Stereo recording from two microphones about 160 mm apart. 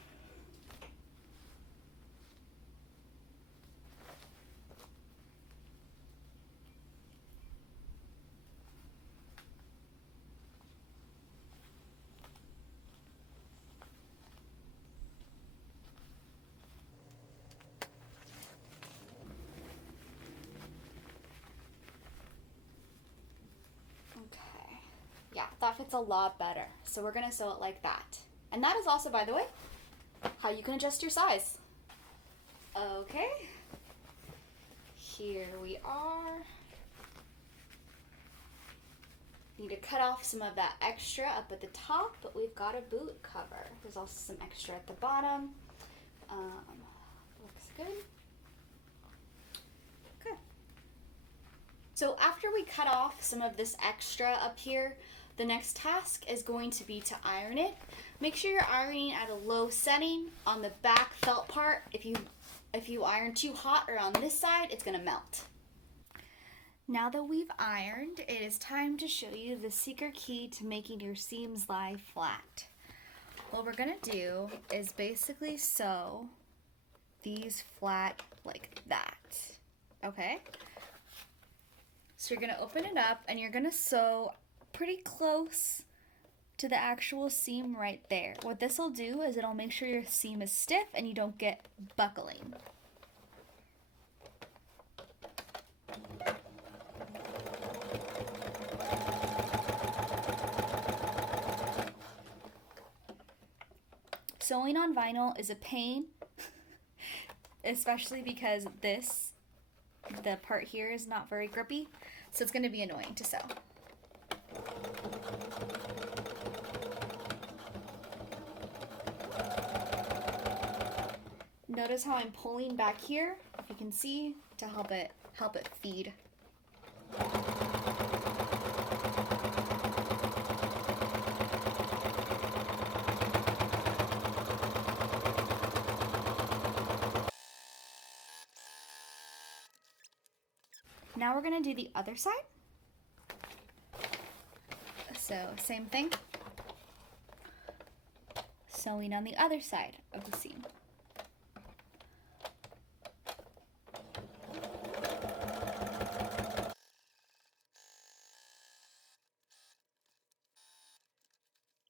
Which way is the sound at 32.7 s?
45° left (ahead or behind).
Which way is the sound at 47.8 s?
35° left (ahead or behind).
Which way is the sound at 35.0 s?
40° left (ahead or behind).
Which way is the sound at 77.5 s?
55° right (ahead or behind).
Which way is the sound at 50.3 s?
60° left (ahead or behind).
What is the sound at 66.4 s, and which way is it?
Speech, 45° right (ahead or behind).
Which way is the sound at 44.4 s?
35° left (ahead or behind).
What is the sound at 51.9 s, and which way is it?
A woman's voice, 45° left (ahead or behind).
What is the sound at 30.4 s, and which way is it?
A woman's voice, 30° left (ahead or behind).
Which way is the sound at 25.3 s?
30° left (ahead or behind).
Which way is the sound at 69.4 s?
40° right (ahead or behind).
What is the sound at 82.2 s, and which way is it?
A woman's voice, 90° right.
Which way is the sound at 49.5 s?
55° left (ahead or behind).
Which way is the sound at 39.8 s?
40° left (ahead or behind).